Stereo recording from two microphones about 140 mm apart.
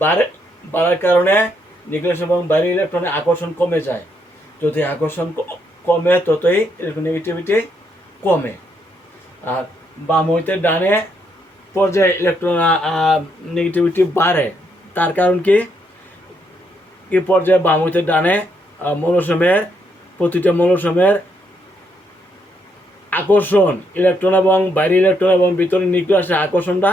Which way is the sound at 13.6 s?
10° left (ahead or behind).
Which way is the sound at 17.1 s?
10° left (ahead or behind).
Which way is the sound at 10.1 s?
10° left (ahead or behind).